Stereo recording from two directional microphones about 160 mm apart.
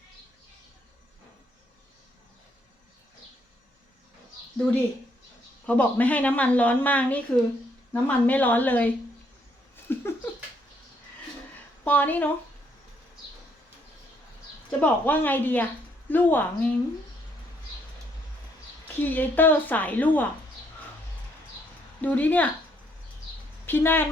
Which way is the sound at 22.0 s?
10° left (ahead or behind).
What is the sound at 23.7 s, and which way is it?
A woman's voice, 15° left (ahead or behind).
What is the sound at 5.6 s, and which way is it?
Speech, 10° left (ahead or behind).